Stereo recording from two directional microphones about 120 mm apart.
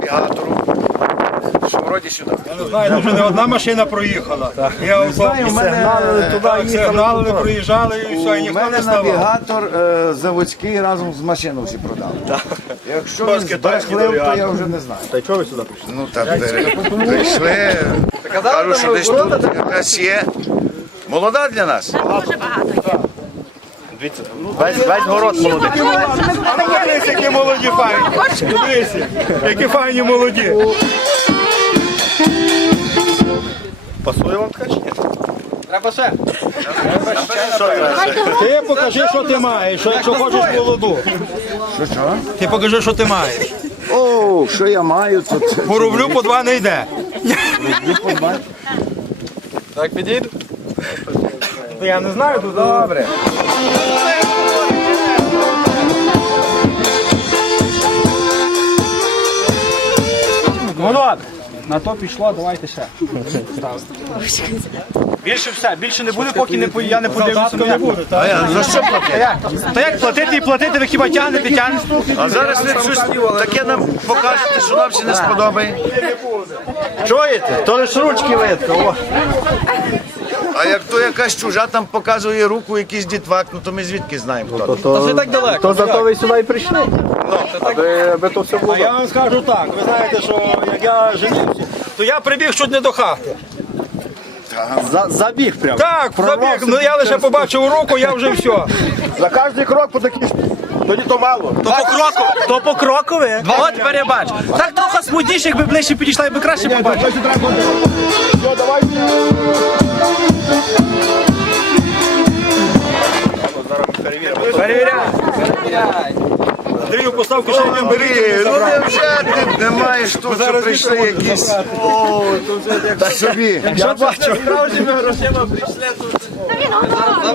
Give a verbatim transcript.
навігатору. Вроді сюди. Я не знаю, вже не одна машина проїхала. Я не знаю, в мене туди сигнали, приїжджали і все, і ніхто не ставав. У мене навігатор заводський разом з машиною всі продали. Якщо він зберехлив, то я вже не знаю. Та й чого ви сюди прийшли? Ну так, прийшли, кажуть, що десь тут якась є. Молода для нас? Дуже багато. Дивіться, весь, весь город молодий. А ну подивись, які молоді файні. Дивися, які файні молоді. Пасує вам ткач? Треба ще. Ти покажи, що ти маєш, якщо хочеш молоду. Що, що? Ти покажи, що ти маєш. О, що я маю, то це... По рублю по два не йде. Рублю по два? Так підійду? Я не знаю, то добре. Ну добре, на то пішло, давайте ще. Більше все, більше не буде, поки не, я не подивлюся. Не буде, а я, за що платити? Та як платити і платити, ви хіба тягнете, тягнете? А зараз ви щось таке нам покажете, що нам всі не сподобає. Чуєте? То лише ручки видко. А як то якась чужа там показує руку, якийсь дітвак, ну то ми звідки знаємо, хто? То, то, то, так далеко. То зато ви сюди і прийшли. Ну, аби, аби то все було. А я вам скажу так, ви знаєте, що як я женився, то я прибіг чуть не до хати. За, забіг прямо? Так, забіг, ну я лише побачив руку, я вже все. За кожен крок по такій... Тоді то мало. То по кроку. То по крокові? От перебач. Так трохи смутніше, якби ближче підійшла, якби краще побачив. Все, давай. Зараз перевіримо. Перевіряй. Перевіряй. Андрію, поставку ще не бери. Ну не вже ти не маєш тут, що прийшли якісь. О, то вже як собі. Я бачу. Справжніми грошима прийшли тут.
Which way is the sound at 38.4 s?
40° left (ahead or behind).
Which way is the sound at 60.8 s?
15° left (ahead or behind).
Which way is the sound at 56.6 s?
50° left (ahead or behind).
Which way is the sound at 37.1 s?
15° right (ahead or behind).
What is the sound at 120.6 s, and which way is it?
A man's voice, 15° left (ahead or behind).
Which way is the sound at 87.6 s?
15° right (ahead or behind).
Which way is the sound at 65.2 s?
5° left (ahead or behind).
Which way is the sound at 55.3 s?
35° left (ahead or behind).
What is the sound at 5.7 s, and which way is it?
Speech, 35° left (ahead or behind).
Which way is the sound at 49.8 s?
5° right (ahead or behind).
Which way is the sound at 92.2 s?
5° right (ahead or behind).